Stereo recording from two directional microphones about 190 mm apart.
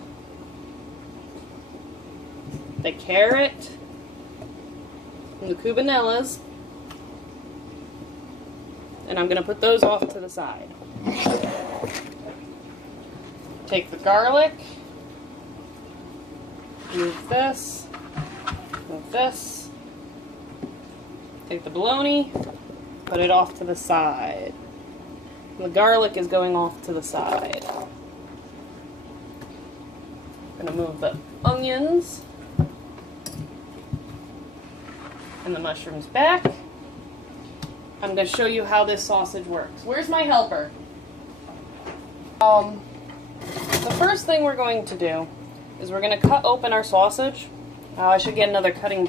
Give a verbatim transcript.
the carrot and the Cubanellas. And I'm going to put those off to the side. Take the garlic, move this, move this, take the bologna, put it off to the side. The garlic is going off to the side. I'm going to move the onions and the mushrooms back. I'm going to show you how this sausage works. Where's my helper? Um, the first thing we're going to do is we're going to cut open our sausage. Uh, I should get another cutting board.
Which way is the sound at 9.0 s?
20° right (ahead or behind).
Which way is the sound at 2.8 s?
20° right (ahead or behind).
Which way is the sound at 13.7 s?
25° right (ahead or behind).